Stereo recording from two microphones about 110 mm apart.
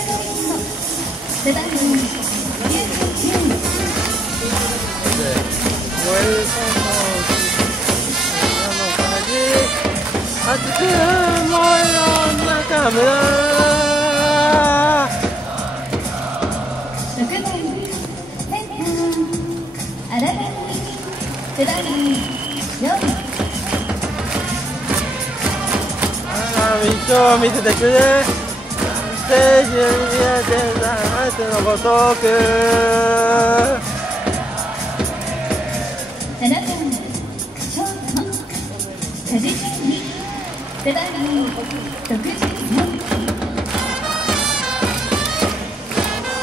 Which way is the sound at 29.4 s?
5° left (ahead or behind).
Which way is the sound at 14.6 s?
15° left (ahead or behind).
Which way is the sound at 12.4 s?
10° left (ahead or behind).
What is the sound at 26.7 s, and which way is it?
Speech, 5° left (ahead or behind).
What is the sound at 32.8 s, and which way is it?
Music, 10° left (ahead or behind).